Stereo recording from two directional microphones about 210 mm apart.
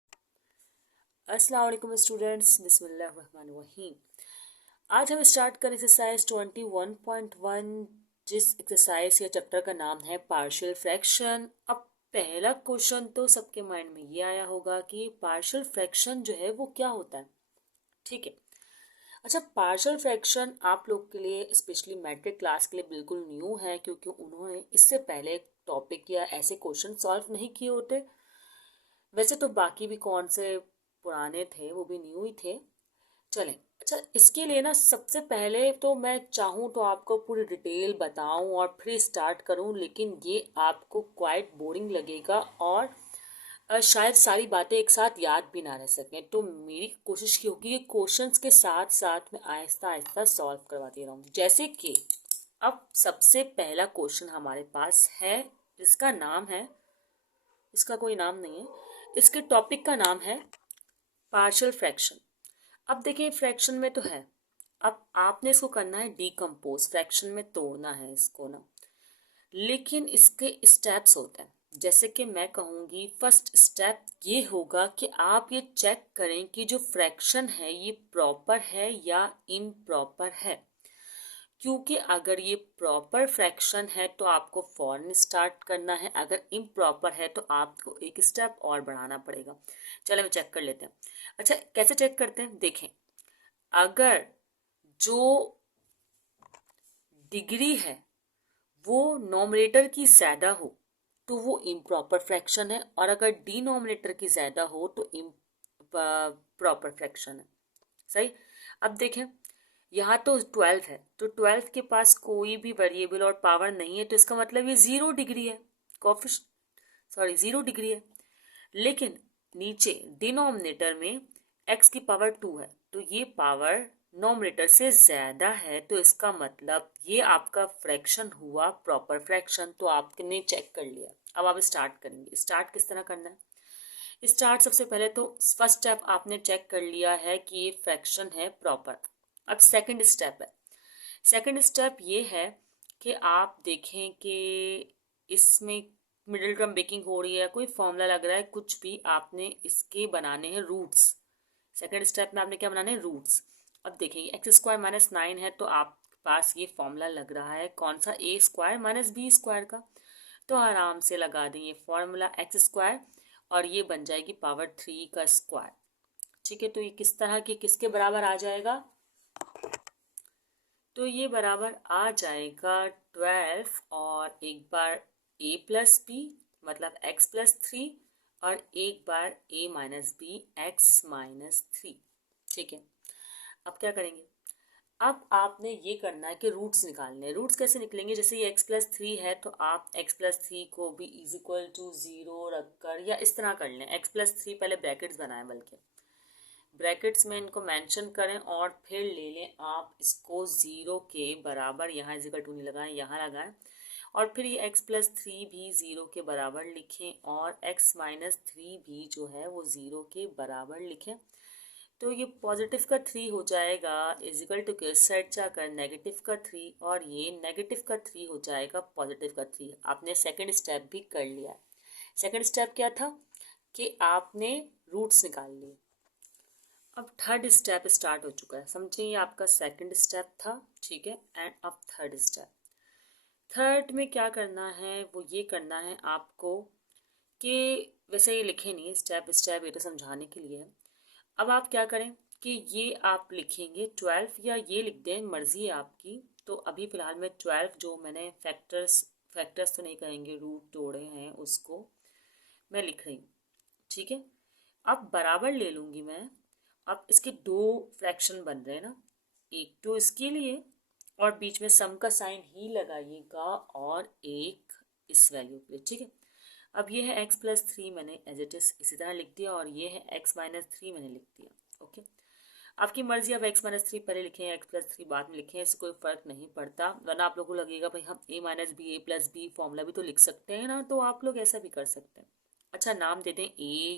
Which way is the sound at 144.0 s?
55° right (ahead or behind).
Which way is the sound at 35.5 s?
30° right (ahead or behind).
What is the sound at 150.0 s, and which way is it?
Speech, 55° right (ahead or behind).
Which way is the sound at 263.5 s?
35° right (ahead or behind).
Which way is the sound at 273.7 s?
45° right (ahead or behind).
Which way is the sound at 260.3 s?
45° right (ahead or behind).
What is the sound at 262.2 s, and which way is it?
A woman's voice, 25° right (ahead or behind).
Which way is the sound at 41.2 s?
30° right (ahead or behind).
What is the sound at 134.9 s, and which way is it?
Speech, 55° right (ahead or behind).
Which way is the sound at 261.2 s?
45° right (ahead or behind).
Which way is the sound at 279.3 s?
50° right (ahead or behind).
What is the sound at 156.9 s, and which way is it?
Speech, 55° right (ahead or behind).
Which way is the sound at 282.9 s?
60° right (ahead or behind).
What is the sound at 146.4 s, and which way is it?
Speech, 60° right (ahead or behind).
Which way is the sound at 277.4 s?
50° right (ahead or behind).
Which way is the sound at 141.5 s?
60° right (ahead or behind).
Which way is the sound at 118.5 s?
50° right (ahead or behind).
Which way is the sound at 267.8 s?
45° right (ahead or behind).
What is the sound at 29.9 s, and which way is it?
Speech, 35° right (ahead or behind).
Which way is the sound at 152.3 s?
55° right (ahead or behind).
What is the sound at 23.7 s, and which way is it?
Speech, 45° right (ahead or behind).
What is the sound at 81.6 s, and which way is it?
A woman's voice, 55° right (ahead or behind).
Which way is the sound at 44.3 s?
25° right (ahead or behind).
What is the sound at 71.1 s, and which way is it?
Speech, 45° right (ahead or behind).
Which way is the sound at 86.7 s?
55° right (ahead or behind).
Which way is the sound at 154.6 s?
55° right (ahead or behind).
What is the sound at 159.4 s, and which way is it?
A woman's voice, 60° right (ahead or behind).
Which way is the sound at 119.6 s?
50° right (ahead or behind).